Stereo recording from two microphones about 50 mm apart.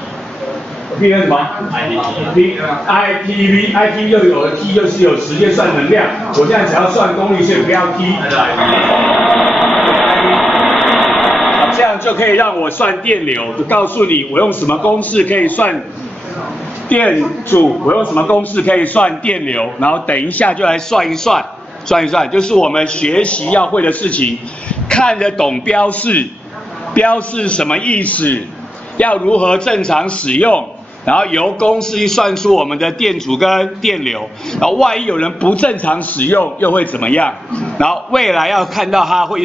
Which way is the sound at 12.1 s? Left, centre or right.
Left.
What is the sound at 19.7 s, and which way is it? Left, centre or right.
A man's voice, left.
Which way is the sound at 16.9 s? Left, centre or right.
Left.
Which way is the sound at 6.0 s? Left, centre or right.
Centre.